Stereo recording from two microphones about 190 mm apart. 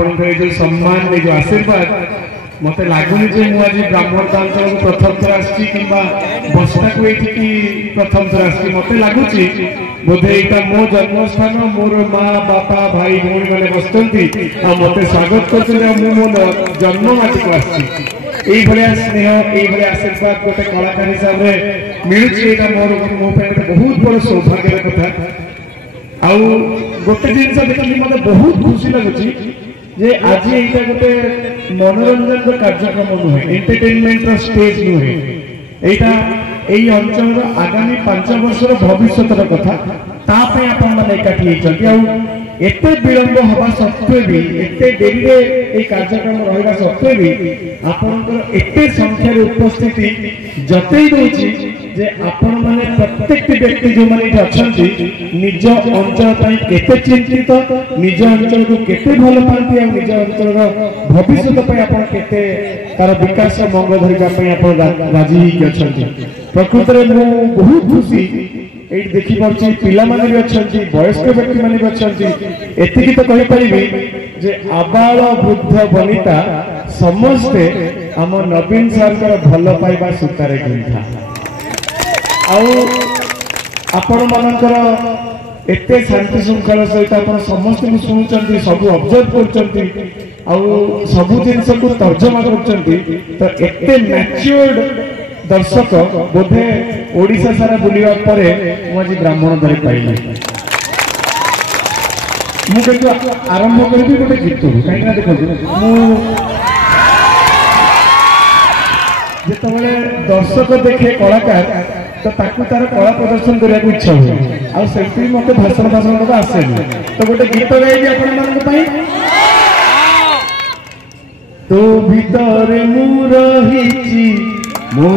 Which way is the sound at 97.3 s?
40° right (ahead or behind).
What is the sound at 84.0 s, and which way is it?
A man's voice, 35° right (ahead or behind).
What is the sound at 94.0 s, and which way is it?
A man's voice, 40° right (ahead or behind).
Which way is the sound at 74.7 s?
40° right (ahead or behind).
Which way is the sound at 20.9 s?
40° right (ahead or behind).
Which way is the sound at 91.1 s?
40° right (ahead or behind).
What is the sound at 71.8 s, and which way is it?
A man's voice, 40° right (ahead or behind).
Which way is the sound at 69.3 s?
35° right (ahead or behind).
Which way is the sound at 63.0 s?
40° right (ahead or behind).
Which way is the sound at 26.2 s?
45° right (ahead or behind).